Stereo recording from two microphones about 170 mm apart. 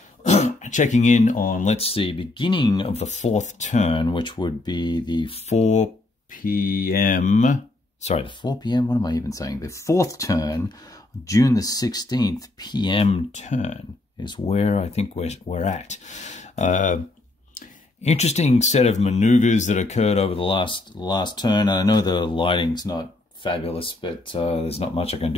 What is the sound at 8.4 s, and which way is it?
Speech, 25° left (ahead or behind).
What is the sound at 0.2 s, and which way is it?
Speech, 40° left (ahead or behind).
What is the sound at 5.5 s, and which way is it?
Speech, 40° left (ahead or behind).